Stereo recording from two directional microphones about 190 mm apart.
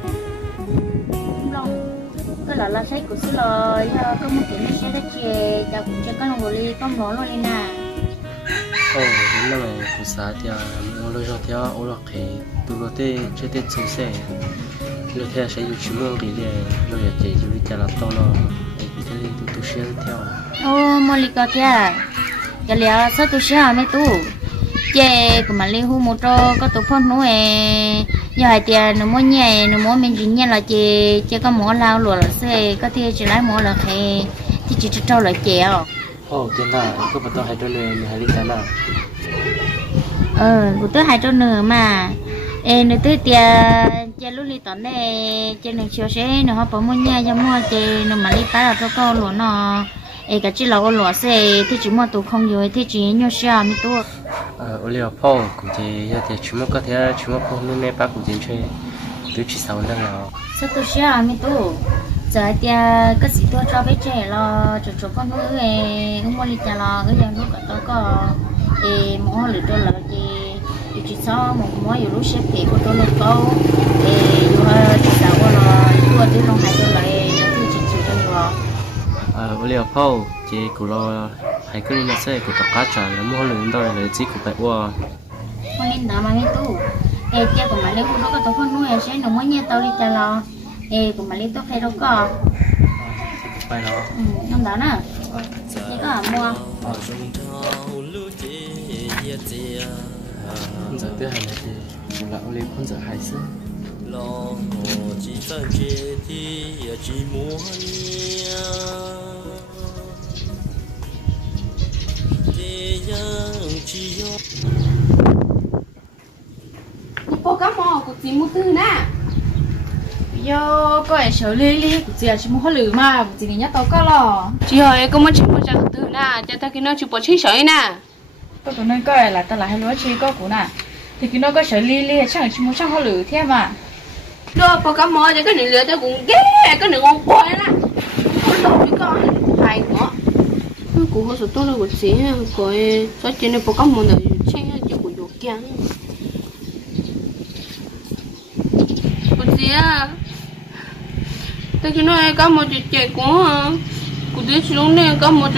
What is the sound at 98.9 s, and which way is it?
Music, 5° right (ahead or behind).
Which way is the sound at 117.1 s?
20° left (ahead or behind).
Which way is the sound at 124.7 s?
Centre (ahead or behind).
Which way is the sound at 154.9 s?
Centre (ahead or behind).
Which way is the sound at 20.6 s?
5° right (ahead or behind).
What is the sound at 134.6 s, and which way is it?
A woman's voice, 10° left (ahead or behind).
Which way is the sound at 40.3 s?
10° right (ahead or behind).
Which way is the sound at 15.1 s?
Centre (ahead or behind).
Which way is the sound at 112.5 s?
Centre (ahead or behind).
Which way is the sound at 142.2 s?
5° left (ahead or behind).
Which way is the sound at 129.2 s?
5° right (ahead or behind).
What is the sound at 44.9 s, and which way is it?
Speech, 5° right (ahead or behind).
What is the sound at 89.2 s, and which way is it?
A woman's voice, 10° left (ahead or behind).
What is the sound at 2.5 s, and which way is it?
Speech, 15° left (ahead or behind).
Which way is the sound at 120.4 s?
5° left (ahead or behind).